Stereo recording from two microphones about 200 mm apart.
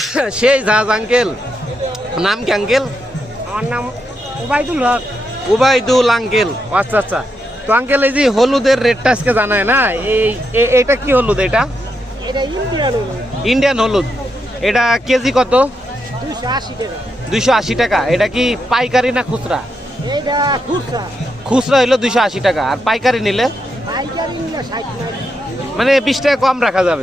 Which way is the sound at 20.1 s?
20° right (ahead or behind).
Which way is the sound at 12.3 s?
20° right (ahead or behind).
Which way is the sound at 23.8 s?
20° right (ahead or behind).